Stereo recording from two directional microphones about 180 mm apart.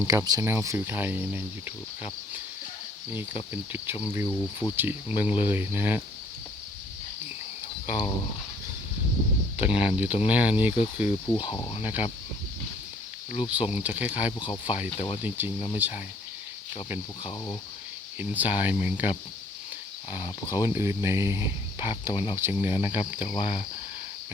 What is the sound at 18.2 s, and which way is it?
Speech, 10° right (ahead or behind).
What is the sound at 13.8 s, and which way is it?
Speech, 10° right (ahead or behind).